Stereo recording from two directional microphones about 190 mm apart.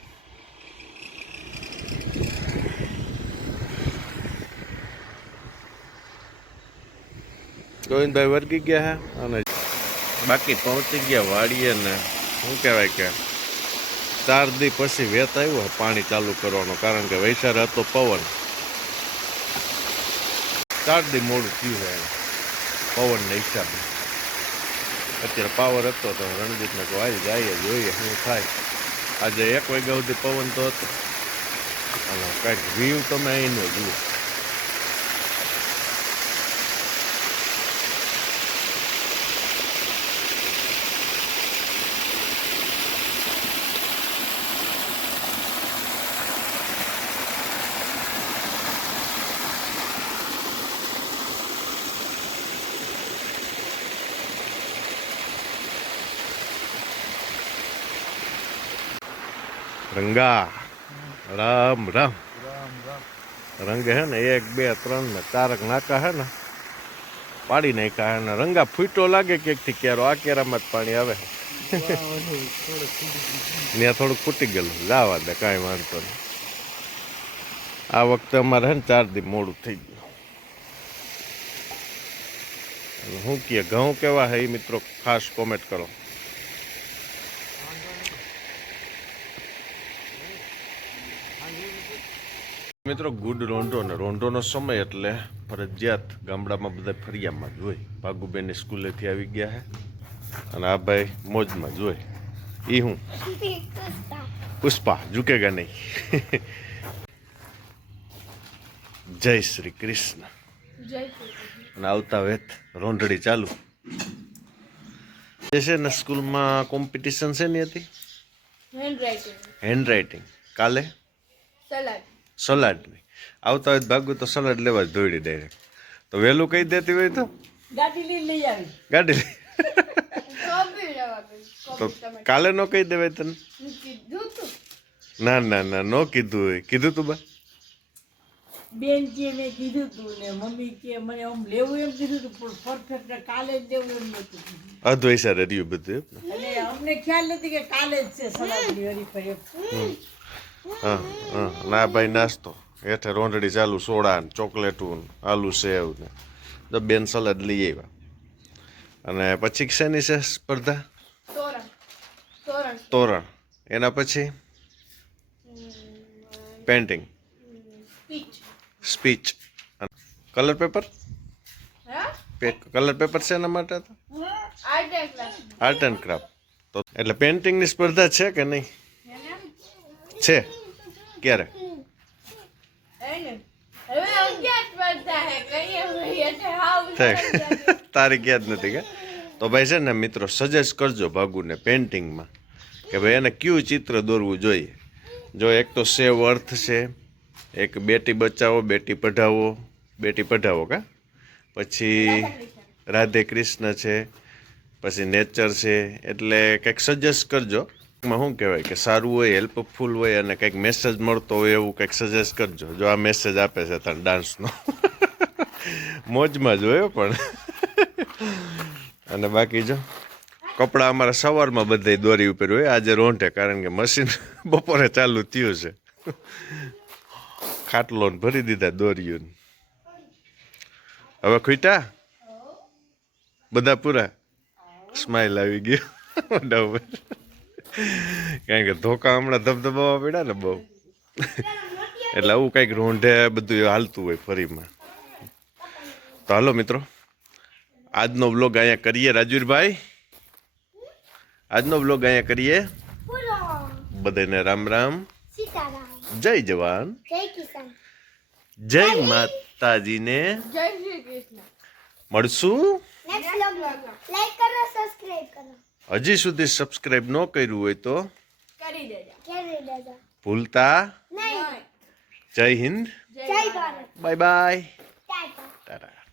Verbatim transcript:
ગોવિંદભાઈ વર્ગી ગયા છે અને બાકી પહોંચી ગયા વાડીએ ને શું કહેવાય કે ચાર દી પછી વેત આવ્યો પાણી ચાલુ કરવાનો, કારણ કે વૈશાર હતો પવન, ચાર દી મોડું થયું છે પવનના હિસાબે. અત્યારે પાવર હતો તો રણજીતને કહો આવી જાય જોઈએ શું થાય. આજે એક વાગ્યા સુધી પવન તો હતો અને કાંઈક વ્યૂ તમે અહીંનો જુઓ. રંગા રામ રામ રંગ હે ને એક બે ત્રણ ને ચારક નાકા હે ને પાડી નાખ્યા હે ને રંગા ફૂટો લાગે કે થી કેરો આ કેરામાં જ પાણી આવે ત્યાં થોડુંક ફૂટી ગયેલું જવા દે કાંઈ વાંધો નહીં. આ વખતે અમારે હે ને ચાર દી મોડું થઈ ગયું. શું કહે ઘઉં કેવા હે એ મિત્રો ખાસ કોમેન્ટ કરો. મિત્રો ગુડ રોંઢો ને રોંઢોનો સમય એટલે ફરજિયાત ગામડામાં બધા ફરિયામાં જ હોય. ભાગુબેનની સ્કૂલેથી આવી ગયા છે અને આ ભાઈ મોજમાં જ હોય. એ હું પુષ્પા ઝુકેગા નહીં. જય શ્રી કૃષ્ણ. અને આવતા વેત રોંઢડી ચાલુ છે ને. સ્કૂલમાં કોમ્પિટિશન છે ની હતી હેન્ડ રાઇટિંગ. કાલે સલાડ નહીં આવતા હોય ભાગું તો સલાડ લેવા જ દોડી ડાયરેક્ટ. તો વહેલું કહી દેતી હોય તો ગાડી લઈ આવી ગાડી લઈ તો કાલે નો કહી દેવાય તને. ના ના ના નો કીધું હોય. કીધું તું બા બેન કે મેં કીધું તું ને મમ્મી કે મને આમ લેવું એમ કીધું તું પણ પરફેક્ટ કાલે જ લેવું એમ નતું. અદ્વૈસા રહ્યું બધું એટલે અમને ખ્યાલ નથી કે કાલે જ છે સલાડની હરીફાઈ. હા હા ના ભાઈ નાસ્તો હેઠે રોંઢડી ચાલુ, સોડા ને ચોકલેટું આલુ સેવ ને તો બેન સલાડ લઈ આવ્યા. અને પછી શેની છે સ્પર્ધા? તોરણ. એના પછી painting, speech, colour paper. Colour paper છે એના માટે તો આર્ટ એન્ડ ક્રાફ્ટ. તો એટલે પેઇન્ટિંગની સ્પર્ધા છે કે નહીં છે? ક્યારે? તારીખ યાદ નથી કે? તો ભાઈ છે ને મિત્રો સજેસ્ટ કરજો ભાગુને પેઇન્ટિંગમાં કે ભાઈ એને કયું ચિત્ર દોરવું જોઈએ. જો એક તો સેવ અર્થ છે, એક બેટી બચાવો બેટી પઢાવો બેટી પઢાવો કા, પછી રાધે કૃષ્ણ છે, પછી નેચર છે. એટલે કંઈક સજેસ્ટ કરજો. શું કહેવાય કે સારું હોય, હેલ્પફુલ હોય અને કંઈક મેસેજ મળતો હોય એવું કંઈક સજેસ્ટ કરજો. જો આ મેસેજ આપે છે તને ડાન્સનો મોજમાં જ હોય પણ. અને બાકી જો કપડાં અમારા સવારમાં બધા દોરી ઉપર હોય, આજે રોંઢે કારણ કે મશીન બપોરે ચાલુ થયું છે. ખાટલો ભરી દીધા દોરીયું. હવે ખૂટા બધા પૂરા. સ્માઇલ આવી ગયો મોઢા ઉપર કારણ કે ધોકા હમણાં ધબધબાવા પડ્યા ને બહુ. એટલે આવું કંઈક રોંઢે બધું હાલતું હોય ફરીમાં. તો હાલો મિત્રો આજનો વ્લોગ અહીંયા કરીએ. રાજવીરભાઈ આજનો વ્લોગ અહીંયા કરીએ. બધાને રામ રામ, જય જવાન, જય માતાજીને, જય શ્રી કૃષ્ણ. મળશું લાઈક કરો, સબસ્ક્રાઇબ કરો. હજી સુધી સબસ્ક્રાઇબ ન કર્યું હોય તો કરી દેજો, કરી દેજો, ભૂલતા નહીં. જય હિન્દ, જય ભારત, બાય બાય, ટાટા.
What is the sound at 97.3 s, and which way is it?
Speech, 15° right (ahead or behind).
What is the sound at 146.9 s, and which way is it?
A woman's voice, 50° left (ahead or behind).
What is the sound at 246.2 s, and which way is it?
A man's voice, 10° left (ahead or behind).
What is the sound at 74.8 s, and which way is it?
Speech, 10° left (ahead or behind).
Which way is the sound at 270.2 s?
Centre (ahead or behind).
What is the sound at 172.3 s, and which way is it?
Speech, 5° left (ahead or behind).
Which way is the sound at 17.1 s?
5° right (ahead or behind).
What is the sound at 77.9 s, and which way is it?
Speech, 10° left (ahead or behind).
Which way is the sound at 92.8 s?
5° right (ahead or behind).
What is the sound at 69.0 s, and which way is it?
Speech, 10° left (ahead or behind).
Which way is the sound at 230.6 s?
5° left (ahead or behind).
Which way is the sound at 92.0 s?
55° left (ahead or behind).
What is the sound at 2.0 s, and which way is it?
Vehicle, 55° right (ahead or behind).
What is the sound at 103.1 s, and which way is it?
A child's voice, 10° left (ahead or behind).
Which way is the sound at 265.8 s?
Centre (ahead or behind).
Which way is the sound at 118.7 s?
25° left (ahead or behind).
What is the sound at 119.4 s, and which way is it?
Speech, centre (ahead or behind).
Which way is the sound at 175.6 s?
5° left (ahead or behind).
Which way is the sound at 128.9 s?
5° left (ahead or behind).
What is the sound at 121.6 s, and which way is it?
A woman's voice, 25° left (ahead or behind).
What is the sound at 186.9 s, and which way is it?
Speech, centre (ahead or behind).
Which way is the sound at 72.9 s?
50° left (ahead or behind).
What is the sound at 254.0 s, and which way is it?
Speech, centre (ahead or behind).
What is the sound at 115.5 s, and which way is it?
Speech, 5° left (ahead or behind).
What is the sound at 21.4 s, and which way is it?
Stream, 5° left (ahead or behind).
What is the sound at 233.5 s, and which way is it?
A man's voice, 5° left (ahead or behind).